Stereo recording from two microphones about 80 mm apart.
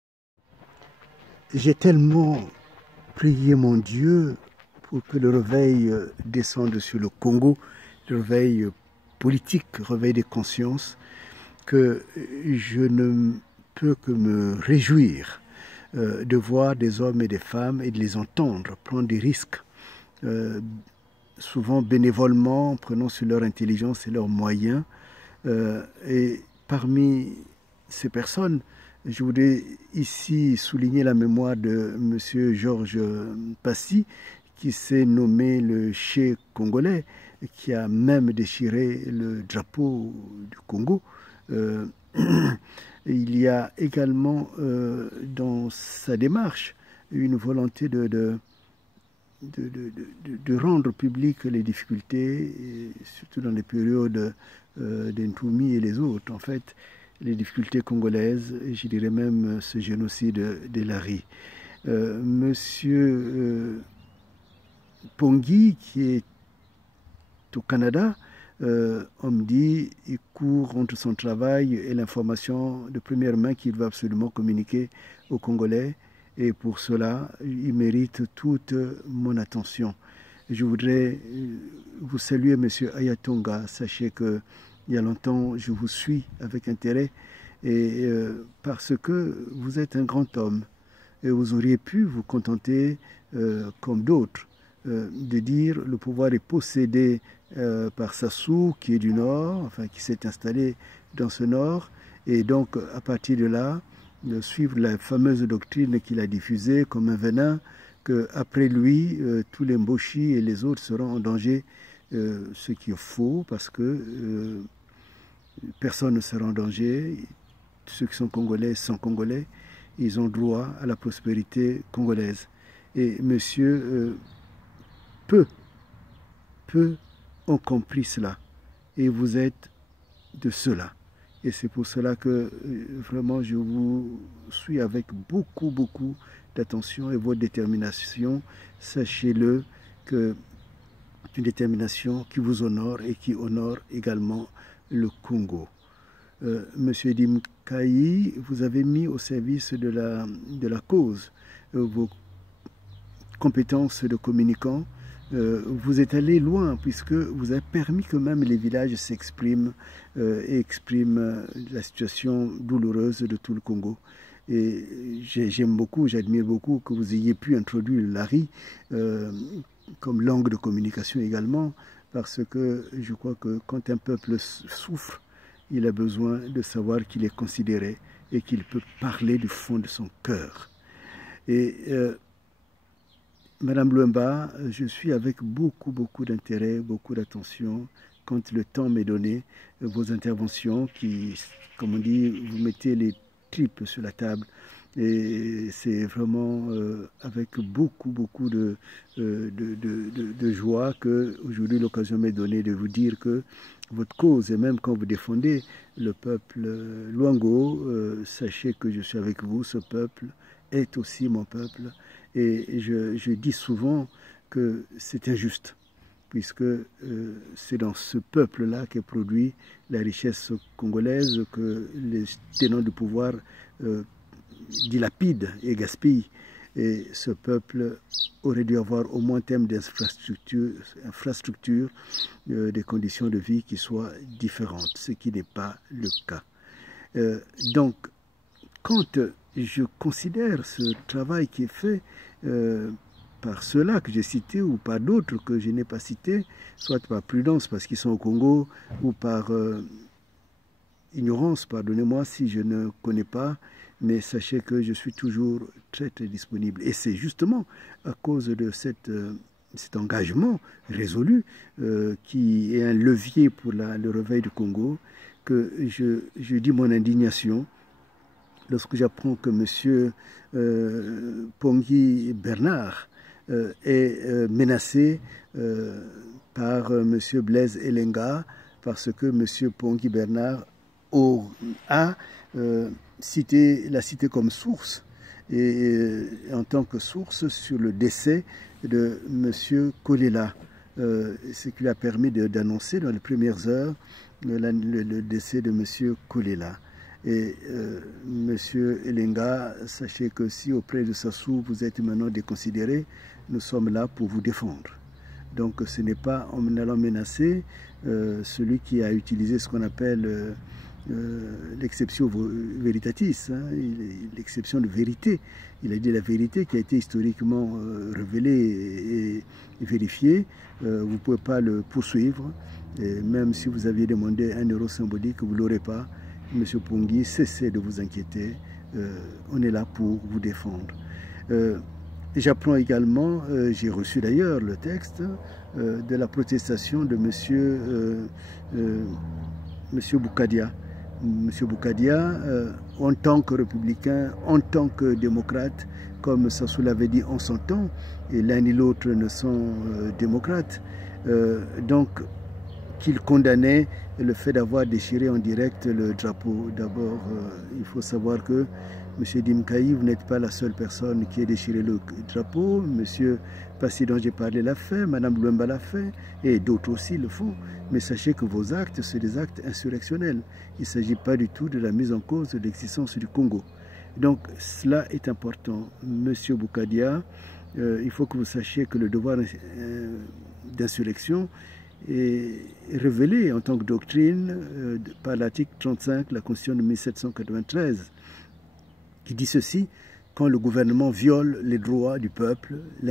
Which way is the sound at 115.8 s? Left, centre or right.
Right.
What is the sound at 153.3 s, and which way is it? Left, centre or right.
Speech, right.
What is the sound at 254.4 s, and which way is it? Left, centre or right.
Speech, right.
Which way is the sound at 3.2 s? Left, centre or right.
Right.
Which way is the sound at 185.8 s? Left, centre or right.
Centre.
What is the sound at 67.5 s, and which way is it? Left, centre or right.
Speech, right.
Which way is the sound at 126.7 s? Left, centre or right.
Right.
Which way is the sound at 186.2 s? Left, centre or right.
Right.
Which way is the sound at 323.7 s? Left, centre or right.
Right.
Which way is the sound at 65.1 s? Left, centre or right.
Right.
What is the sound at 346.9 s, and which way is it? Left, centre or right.
Speech, right.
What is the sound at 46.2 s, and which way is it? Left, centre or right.
Speech, right.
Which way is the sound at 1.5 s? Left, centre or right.
Right.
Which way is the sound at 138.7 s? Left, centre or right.
Right.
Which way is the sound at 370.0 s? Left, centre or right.
Right.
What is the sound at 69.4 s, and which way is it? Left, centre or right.
Speech, right.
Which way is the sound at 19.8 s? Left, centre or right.
Right.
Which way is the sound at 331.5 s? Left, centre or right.
Right.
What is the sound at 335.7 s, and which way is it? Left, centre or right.
Speech, right.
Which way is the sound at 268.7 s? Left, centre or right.
Right.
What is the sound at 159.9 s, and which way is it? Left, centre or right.
Speech, right.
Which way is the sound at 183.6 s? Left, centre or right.
Right.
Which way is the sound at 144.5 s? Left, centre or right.
Right.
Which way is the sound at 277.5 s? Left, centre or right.
Right.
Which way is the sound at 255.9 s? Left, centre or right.
Right.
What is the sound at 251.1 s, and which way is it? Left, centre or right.
Speech, right.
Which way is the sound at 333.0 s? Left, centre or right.
Right.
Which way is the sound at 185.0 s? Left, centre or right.
Right.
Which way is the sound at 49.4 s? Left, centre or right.
Right.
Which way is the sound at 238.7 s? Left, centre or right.
Right.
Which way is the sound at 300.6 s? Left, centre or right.
Right.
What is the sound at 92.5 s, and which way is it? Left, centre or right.
Speech, right.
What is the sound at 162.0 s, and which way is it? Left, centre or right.
Speech, right.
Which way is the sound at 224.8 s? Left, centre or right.
Right.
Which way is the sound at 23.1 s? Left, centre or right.
Right.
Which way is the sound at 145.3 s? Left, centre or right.
Right.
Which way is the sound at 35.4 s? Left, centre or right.
Right.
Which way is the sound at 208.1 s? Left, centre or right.
Right.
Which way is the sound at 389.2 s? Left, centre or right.
Right.